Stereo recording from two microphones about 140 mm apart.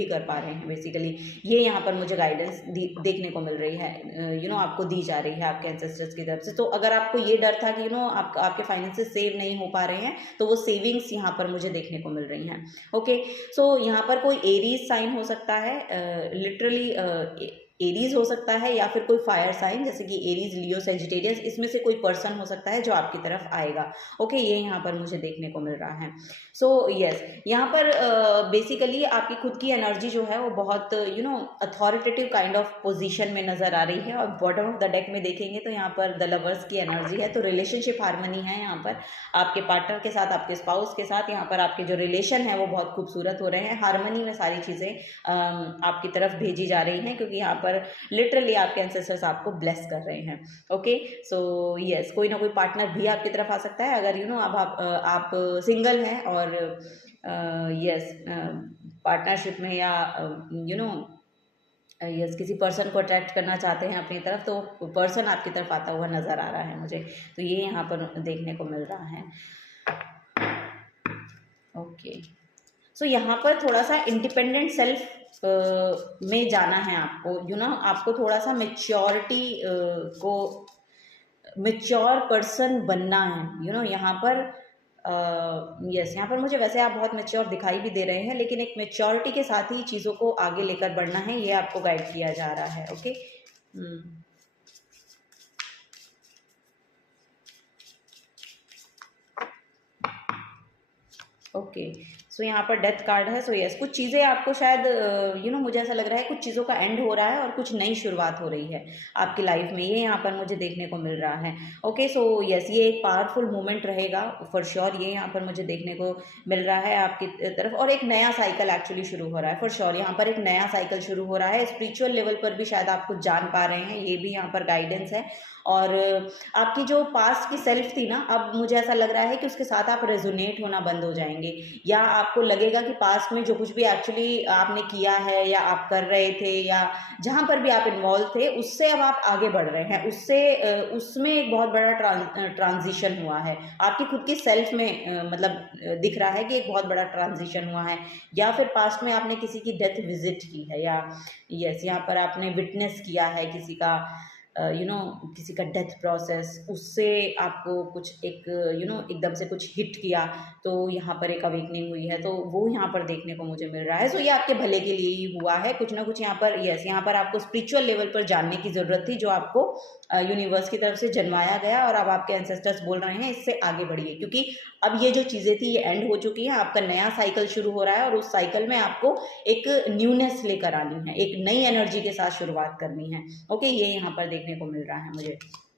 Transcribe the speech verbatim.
कर पा रहे हैं। बेसिकली ये यहाँ पर मुझे गाइडेंस देखने को मिल रही है, यू नो आपको दी जा रही है आपके एंसेस्टर्स की तरफ से। तो अगर आपको ये डर था कि यू नो आप, आपके फाइनेंसेस सेव नहीं हो पा रहे हैं, तो वो सेविंग्स यहाँ पर मुझे देखने को मिल रही हैं। ओके, सो यहाँ पर कोई एरीज साइन हो सकता है, लिटरली एरीज हो सकता है, या फिर कोई फायर साइन जैसे कि एरीज, लियो, सेजिटेरियस, इसमें से कोई पर्सन हो सकता है जो आपकी तरफ आएगा। ओके, ये यहाँ पर मुझे देखने को मिल रहा है। सो यस, यहाँ पर बेसिकली uh, आपकी खुद की एनर्जी जो है वो बहुत you know authoritative kind of position में नज़र आ रही है। और बॉटम ऑफ द डेक में देखेंगे तो यहाँ पर द लवर्स की एनर्जी है, तो रिलेशनशिप हार्मनी है यहाँ पर आपके पार्टनर के साथ, आपके स्पाउस के साथ। यहाँ पर आपके जो रिलेशन है वो बहुत खूबसूरत हो रहे हैं, हार्मनी में सारी चीज़ें uh, आपकी तरफ भेजी जा रही हैं, क्योंकि यहाँ पर लिटरली आपके एंसेस्टर्स आपको ब्लेस कर रहे हैं। ओके, सो यस, कोई ना कोई पार्टनर भी आपकी तरफ आ सकता है। अगर यू नो अब आप आप सिंगल हैं और यस पार्टनरशिप में या यू नो यस किसी पर्सन को अट्रैक्ट करना चाहते हैं अपनी तरफ, तो पर्सन आपकी तरफ आता हुआ नज़र आ रहा है मुझे, तो ये यहाँ पर देखने को मिल रहा है। ओके, सो यहाँ पर थोड़ा सा इंडिपेंडेंट सेल्फ Uh, में जाना है आपको, यू नो आपको थोड़ा सा मेच्योरिटी uh, को मेच्योर पर्सन बनना है। यू नो यहाँ पर यस uh, यहाँ पर मुझे वैसे आप बहुत मेच्योर दिखाई भी दे रहे हैं, लेकिन एक मेच्योरिटी के साथ ही चीज़ों को आगे लेकर बढ़ना है, ये आपको गाइड किया जा रहा है। ओके, ओके, सो यहाँ पर डेथ कार्ड है। सो यस, कुछ चीज़ें आपको शायद यू नो मुझे ऐसा लग रहा है कुछ चीज़ों का एंड हो रहा है और कुछ नई शुरुआत हो रही है आपकी लाइफ में, ये यहाँ पर मुझे देखने को मिल रहा है। ओके, सो यस, ये एक पावरफुल मोमेंट रहेगा फॉर श्योर, ये यहाँ पर मुझे देखने को मिल रहा है आपकी तरफ। और एक नया साइकिल एक्चुअली शुरू हो रहा है फॉर श्योर, यहाँ पर एक नया साइकिल शुरू हो रहा है। स्पिरिचुअल लेवल पर भी शायद आप कुछ जान पा रहे हैं, ये भी यहाँ पर गाइडेंस है। और आपकी जो पास्ट की सेल्फ थी ना, अब मुझे ऐसा लग रहा है कि उसके साथ आप रेजोनेट होना बंद हो जाएंगे, या आपको लगेगा कि पास्ट में जो कुछ भी एक्चुअली आपने किया है या आप कर रहे थे या जहाँ पर भी आप इन्वॉल्व थे, उससे अब आप आगे बढ़ रहे हैं, उससे उसमें एक बहुत बड़ा ट्रांस ट्रांजिशन हुआ है आपकी खुद की सेल्फ में, मतलब दिख रहा है कि एक बहुत बड़ा ट्रांजिशन हुआ है। या फिर पास्ट में आपने किसी की डेथ विजिट की है, या यस यहाँ पर आपने विटनेस किया है किसी का यू नो किसी का डेथ प्रोसेस, उससे आपको कुछ एक यू नो एकदम से कुछ हिट किया, तो यहाँ पर एक अवेकनिंग हुई है, तो वो यहाँ पर देखने को मुझे मिल रहा है। सो ये आपके भले के लिए ही हुआ है, कुछ ना कुछ यहाँ पर यस यहाँ पर आपको स्पिरिचुअल लेवल पर जानने की ज़रूरत थी, जो आपको यूनिवर्स की तरफ से जनवाया गया, और अब आपके एंसेस्टर्स बोल रहे हैं इससे आगे बढ़िए, क्योंकि अब ये जो चीज़ें थी ये एंड हो चुकी हैं, आपका नया साइकिल शुरू हो रहा है, और उस साइकिल में आपको एक न्यूनेस लेकर आनी है, एक नई एनर्जी के साथ शुरुआत करनी है। ओके, ये यहाँ पर देखने को मिल रहा है मुझे।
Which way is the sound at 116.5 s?
20° right (ahead or behind).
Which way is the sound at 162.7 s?
25° right (ahead or behind).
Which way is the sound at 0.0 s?
25° right (ahead or behind).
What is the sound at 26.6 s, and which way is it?
Speech, 20° right (ahead or behind).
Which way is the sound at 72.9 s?
20° right (ahead or behind).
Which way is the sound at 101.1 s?
5° left (ahead or behind).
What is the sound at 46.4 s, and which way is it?
A woman's voice, 20° right (ahead or behind).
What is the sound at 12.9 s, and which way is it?
Speech, 25° right (ahead or behind).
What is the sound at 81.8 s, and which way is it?
A woman's voice, 25° right (ahead or behind).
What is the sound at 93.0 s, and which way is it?
A woman's voice, 25° right (ahead or behind).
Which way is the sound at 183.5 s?
25° right (ahead or behind).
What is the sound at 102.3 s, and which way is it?
A woman's voice, 20° right (ahead or behind).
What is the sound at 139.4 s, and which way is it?
Speech, 25° right (ahead or behind).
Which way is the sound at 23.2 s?
25° right (ahead or behind).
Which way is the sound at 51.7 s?
20° right (ahead or behind).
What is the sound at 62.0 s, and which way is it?
A woman's voice, 20° right (ahead or behind).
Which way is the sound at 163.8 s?
25° right (ahead or behind).